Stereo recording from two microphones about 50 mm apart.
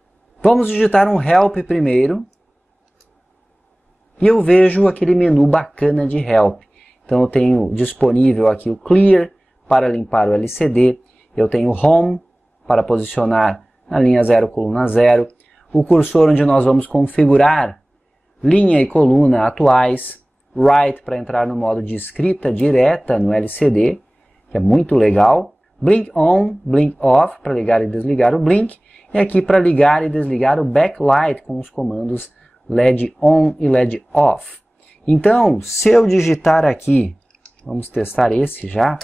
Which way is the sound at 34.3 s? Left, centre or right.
Left.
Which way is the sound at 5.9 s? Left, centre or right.
Left.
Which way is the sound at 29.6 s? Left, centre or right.
Left.